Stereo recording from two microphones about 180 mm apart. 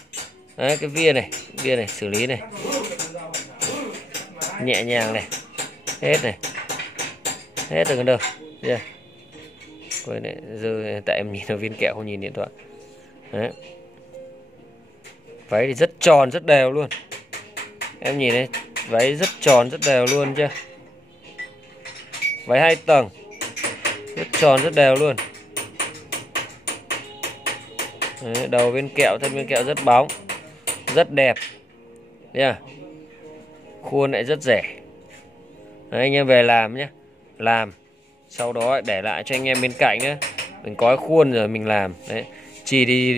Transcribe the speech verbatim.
Đấy, cái viên này, viên này xử lý này, nhẹ nhàng này, hết này, hết rồi con đâu, yeah. Quên này, giờ tại em nhìn vào viên kẹo không nhìn điện thoại. Đấy. Váy thì rất tròn rất đều luôn, em nhìn đấy, váy rất tròn rất đều luôn chưa? Váy hai tầng, rất tròn rất đều luôn. Đấy, đầu viên kẹo, thân viên kẹo rất bóng, rất đẹp, nha. Khuôn lại rất rẻ. Đấy, anh em về làm nhé, làm sau đó để lại cho anh em bên cạnh nữa, mình có khuôn rồi mình làm. Đấy, chỉ thì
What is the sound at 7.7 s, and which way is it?
Speech, 5° left (ahead or behind).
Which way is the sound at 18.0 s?
5° left (ahead or behind).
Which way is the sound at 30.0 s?
65° left (ahead or behind).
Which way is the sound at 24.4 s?
Centre (ahead or behind).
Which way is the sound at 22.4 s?
Centre (ahead or behind).